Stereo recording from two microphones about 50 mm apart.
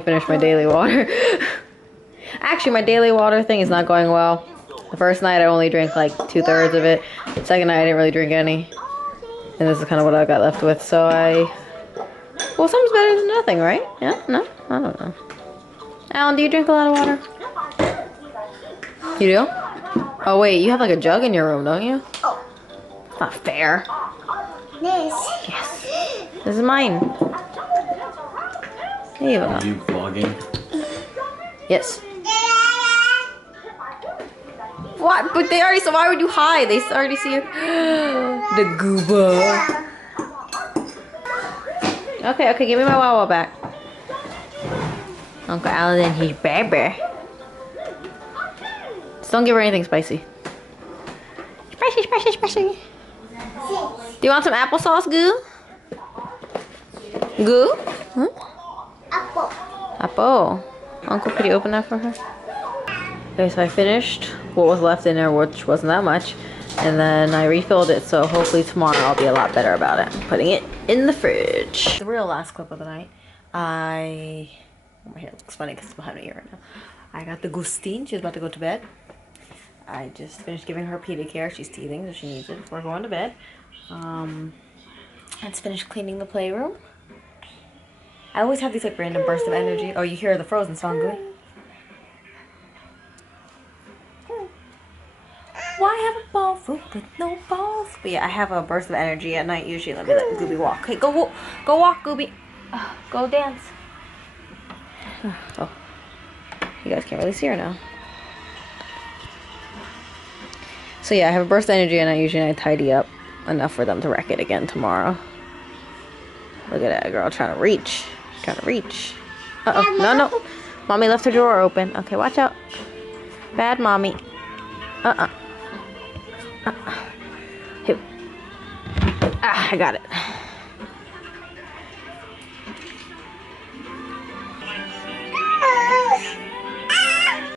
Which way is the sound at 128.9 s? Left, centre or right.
Centre.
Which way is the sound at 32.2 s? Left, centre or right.
Centre.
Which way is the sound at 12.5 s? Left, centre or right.
Centre.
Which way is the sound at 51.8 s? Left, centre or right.
Centre.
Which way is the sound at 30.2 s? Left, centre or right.
Centre.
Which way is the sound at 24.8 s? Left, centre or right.
Centre.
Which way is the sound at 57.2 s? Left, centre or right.
Left.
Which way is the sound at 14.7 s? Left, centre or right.
Centre.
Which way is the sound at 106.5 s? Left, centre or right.
Left.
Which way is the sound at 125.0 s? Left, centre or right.
Centre.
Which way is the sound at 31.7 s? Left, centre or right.
Centre.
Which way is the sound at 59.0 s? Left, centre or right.
Centre.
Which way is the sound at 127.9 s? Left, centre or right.
Left.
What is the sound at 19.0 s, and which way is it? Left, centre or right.
Speech, centre.